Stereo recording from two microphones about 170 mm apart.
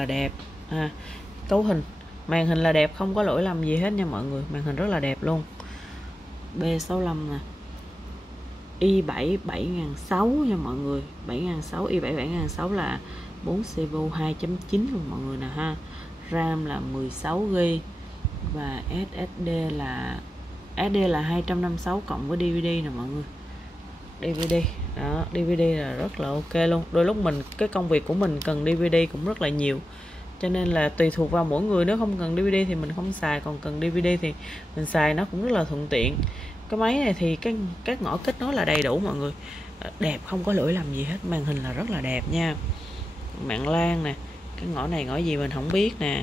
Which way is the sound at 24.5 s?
5° left (ahead or behind).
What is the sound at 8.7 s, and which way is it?
A woman's voice, centre (ahead or behind).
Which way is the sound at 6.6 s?
Centre (ahead or behind).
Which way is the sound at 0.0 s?
Centre (ahead or behind).